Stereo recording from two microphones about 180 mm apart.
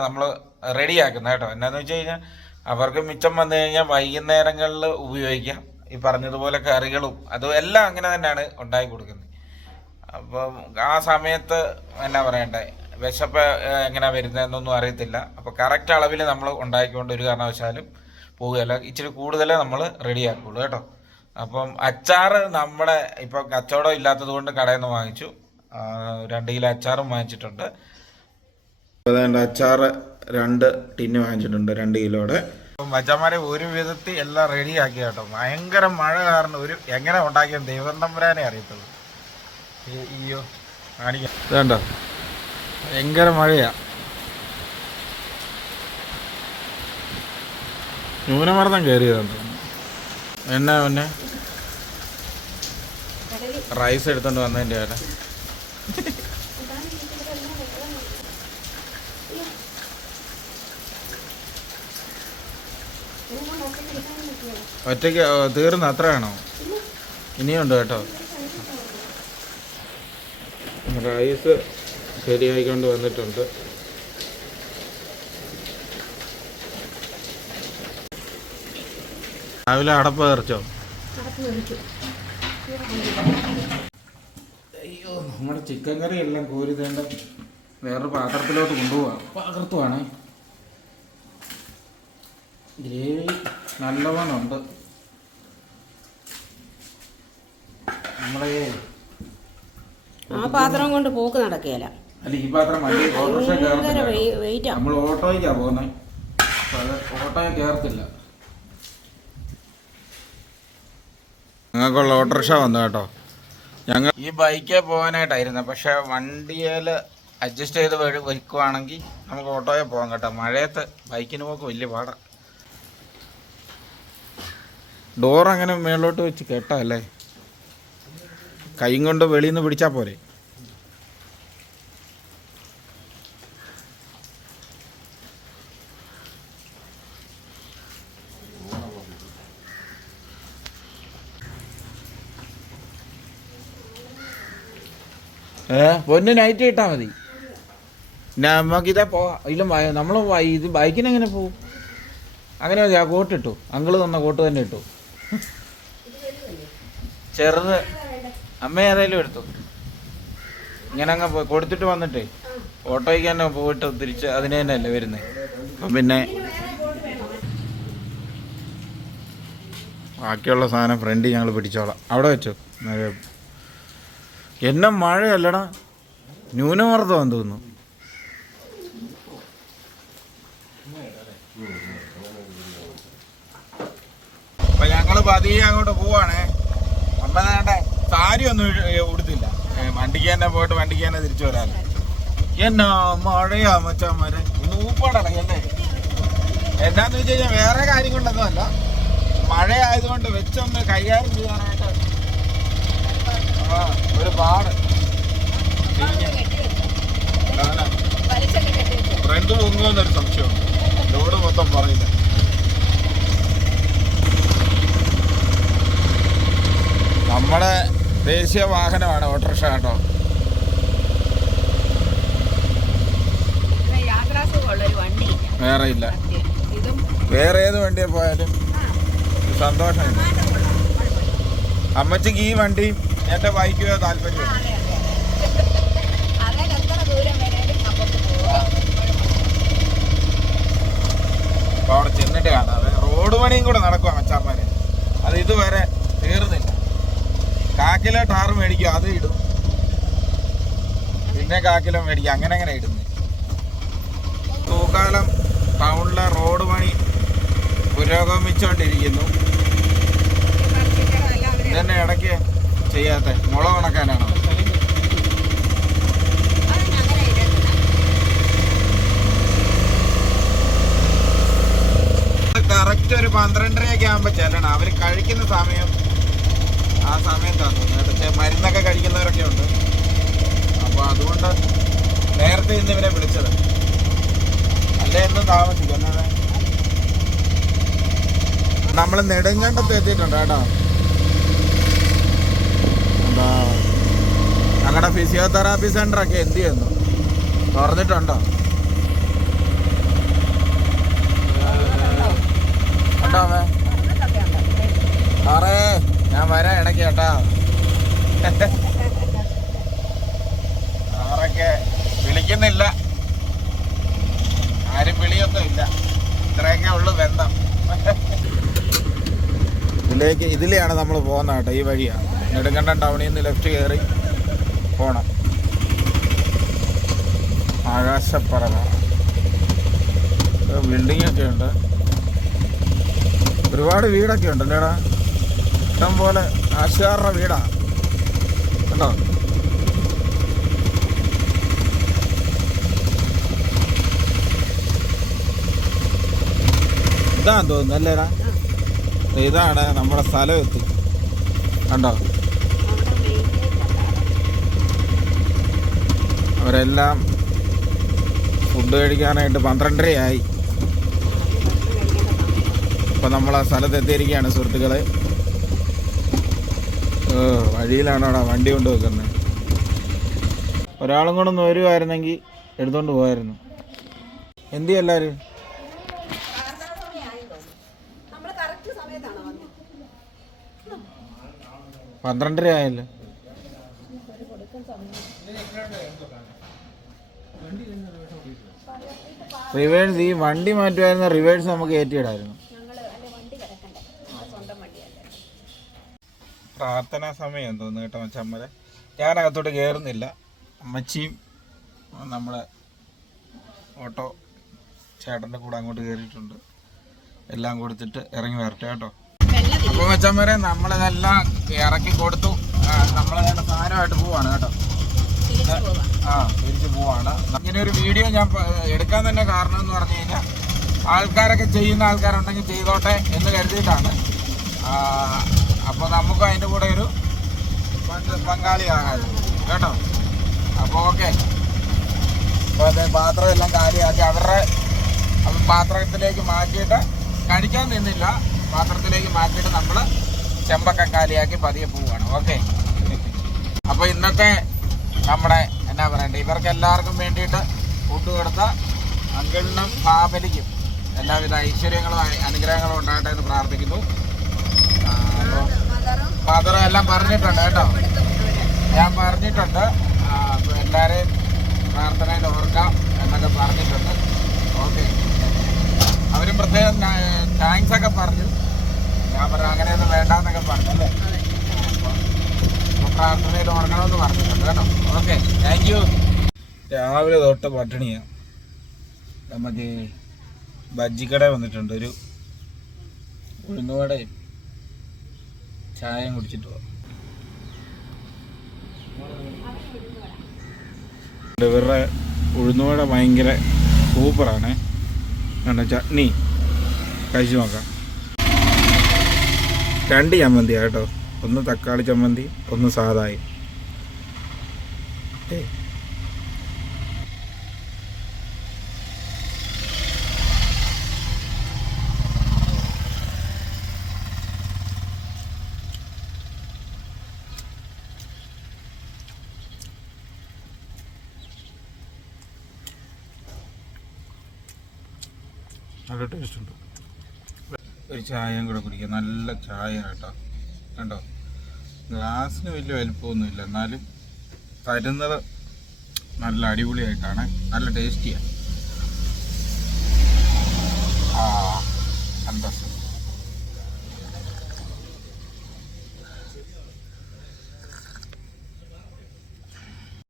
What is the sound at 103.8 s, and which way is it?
A woman's voice, 10° right (ahead or behind).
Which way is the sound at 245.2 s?
5° left (ahead or behind).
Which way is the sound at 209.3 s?
Centre (ahead or behind).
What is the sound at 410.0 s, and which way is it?
Speech, 5° left (ahead or behind).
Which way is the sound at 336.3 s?
15° left (ahead or behind).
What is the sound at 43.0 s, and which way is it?
Speech, 15° right (ahead or behind).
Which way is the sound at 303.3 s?
10° left (ahead or behind).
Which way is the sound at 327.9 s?
10° right (ahead or behind).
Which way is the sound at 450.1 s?
10° left (ahead or behind).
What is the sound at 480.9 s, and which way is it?
Speech, centre (ahead or behind).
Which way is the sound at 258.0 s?
Centre (ahead or behind).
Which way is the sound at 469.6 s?
10° left (ahead or behind).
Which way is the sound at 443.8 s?
5° left (ahead or behind).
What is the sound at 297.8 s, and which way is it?
Speech, centre (ahead or behind).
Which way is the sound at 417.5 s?
10° left (ahead or behind).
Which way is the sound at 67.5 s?
5° left (ahead or behind).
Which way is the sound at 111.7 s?
Centre (ahead or behind).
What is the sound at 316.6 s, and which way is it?
Vehicle, 5° right (ahead or behind).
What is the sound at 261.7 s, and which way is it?
Speech, 5° left (ahead or behind).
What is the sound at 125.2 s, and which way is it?
Speech, 10° left (ahead or behind).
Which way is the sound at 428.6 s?
5° left (ahead or behind).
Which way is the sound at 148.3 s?
Centre (ahead or behind).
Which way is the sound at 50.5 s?
5° left (ahead or behind).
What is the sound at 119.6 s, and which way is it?
A man's voice, centre (ahead or behind).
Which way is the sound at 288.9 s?
10° right (ahead or behind).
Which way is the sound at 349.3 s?
35° right (ahead or behind).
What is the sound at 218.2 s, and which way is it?
Speech, 5° left (ahead or behind).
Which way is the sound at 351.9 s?
25° right (ahead or behind).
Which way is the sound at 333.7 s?
15° right (ahead or behind).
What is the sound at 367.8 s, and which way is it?
A man's voice, 15° right (ahead or behind).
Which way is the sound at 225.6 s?
Centre (ahead or behind).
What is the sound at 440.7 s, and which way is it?
Speech, 10° left (ahead or behind).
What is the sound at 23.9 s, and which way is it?
Speech, 5° right (ahead or behind).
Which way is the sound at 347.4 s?
35° right (ahead or behind).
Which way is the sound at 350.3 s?
40° right (ahead or behind).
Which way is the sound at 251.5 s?
Centre (ahead or behind).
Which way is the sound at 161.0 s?
10° left (ahead or behind).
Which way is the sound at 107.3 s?
25° left (ahead or behind).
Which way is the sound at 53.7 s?
5° left (ahead or behind).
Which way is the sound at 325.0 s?
10° right (ahead or behind).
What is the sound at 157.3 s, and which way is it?
Speech, 10° left (ahead or behind).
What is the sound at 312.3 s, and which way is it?
Speech, 5° right (ahead or behind).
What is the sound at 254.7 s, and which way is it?
Speech, centre (ahead or behind).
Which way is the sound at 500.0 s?
10° left (ahead or behind).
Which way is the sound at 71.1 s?
5° right (ahead or behind).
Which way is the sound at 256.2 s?
5° left (ahead or behind).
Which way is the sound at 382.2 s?
10° right (ahead or behind).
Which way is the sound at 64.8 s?
Centre (ahead or behind).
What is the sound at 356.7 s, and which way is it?
Speech, 15° right (ahead or behind).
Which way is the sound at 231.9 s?
Centre (ahead or behind).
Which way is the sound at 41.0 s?
5° right (ahead or behind).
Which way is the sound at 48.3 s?
5° right (ahead or behind).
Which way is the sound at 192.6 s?
Centre (ahead or behind).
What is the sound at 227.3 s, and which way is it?
Speech, 10° left (ahead or behind).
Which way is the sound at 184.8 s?
5° left (ahead or behind).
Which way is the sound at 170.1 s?
5° right (ahead or behind).